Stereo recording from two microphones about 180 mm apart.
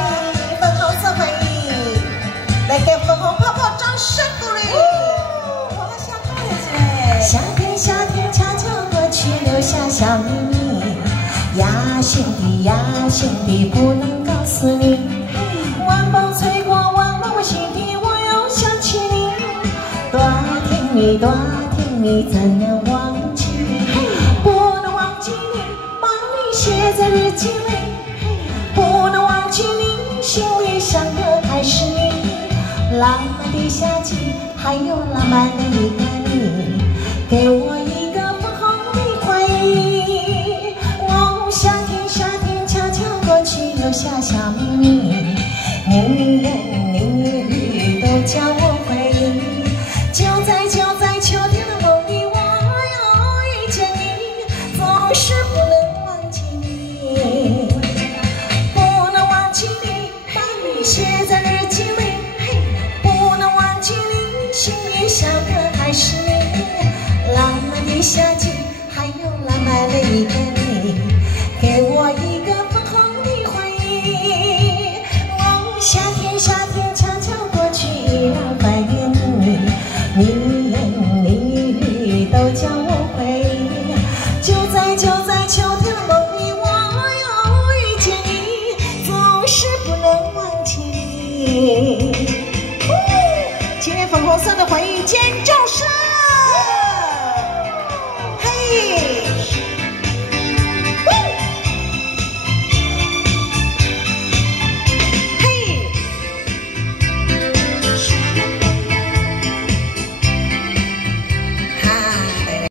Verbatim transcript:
粉红色回忆，来给粉红泡泡掌声鼓励。哇，夏天夏天夏天悄悄过去，留下小秘密。呀，心底呀，心底不能告诉你。晚风吹过，温暖我心底，我又想起你。多甜蜜，多甜蜜，怎能忘记你？不能忘记你，把你写在日记里。不能忘记你，心里想的还是你。浪漫的夏季，还有浪漫的一个你，给我一个粉红的回忆。哦，夏天夏天悄悄过去，留下小秘密。你言你语都叫我回忆。就在就在秋天的梦里，我又遇见你，总是不能忘记你，不能忘记你，把你写在日记里。不能忘记你，心里想的还是你。浪漫的夏季，还有浪漫的一个你，给我一个粉红的回忆。哦，夏天夏天悄悄过去，依然怀念你。你言你语都叫我回忆。就在就在秋天的梦里，我又遇见你，总是不能忘记你。今天粉红色的回忆尖叫声，嘿！嘿！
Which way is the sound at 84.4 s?
10° left (ahead or behind).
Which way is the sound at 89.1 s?
40° left (ahead or behind).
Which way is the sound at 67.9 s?
60° left (ahead or behind).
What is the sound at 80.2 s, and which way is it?
Music, 15° left (ahead or behind).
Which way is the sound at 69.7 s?
60° left (ahead or behind).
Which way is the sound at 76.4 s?
20° left (ahead or behind).